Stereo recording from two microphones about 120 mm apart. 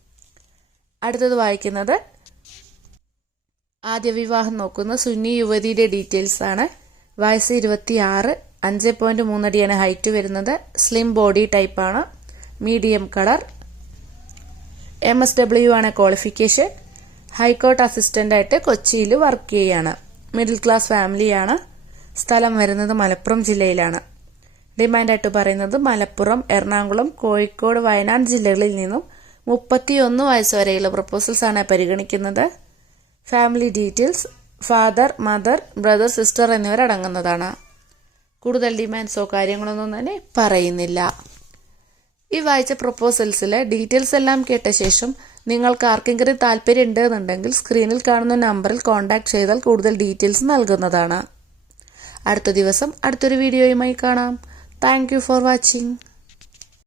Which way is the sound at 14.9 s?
55° right (ahead or behind).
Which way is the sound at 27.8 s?
45° right (ahead or behind).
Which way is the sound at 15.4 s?
40° right (ahead or behind).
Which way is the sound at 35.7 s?
40° right (ahead or behind).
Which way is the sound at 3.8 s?
45° right (ahead or behind).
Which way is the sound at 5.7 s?
35° right (ahead or behind).